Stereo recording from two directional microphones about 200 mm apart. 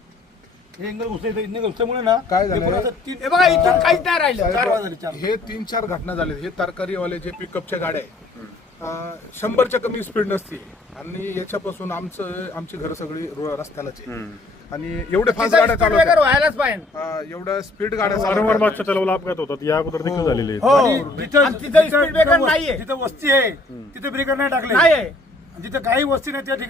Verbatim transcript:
घुसल्यामुळे ना काय झालं हे तीन चार घटना झाले. हे तरकारीवाले जे पिकअपच्या गाड्या आहे शंभरच्या कमी स्पीड नसते आणि याच्यापासून आमचं आमची घर सगळी रस्त्यालाच आहे आणि एवढे फास्ट गाड्या चालवल्याच पाहिजे एवढ्या स्पीड गाड्या वारंवार मागच्या चालवला अपघात होतात या अगोदर देखील झालेले तिथे स्पीड ब्रेकर नाहीये. तिथे वस्ती आहे तिथे ब्रेकर नाही टाकले जिथे काही वस्ती नाही त्या ठिकाणी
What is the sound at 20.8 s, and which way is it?
Speech, 15° right (ahead or behind).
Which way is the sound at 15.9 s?
5° right (ahead or behind).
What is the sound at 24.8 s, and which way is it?
Speech, 5° left (ahead or behind).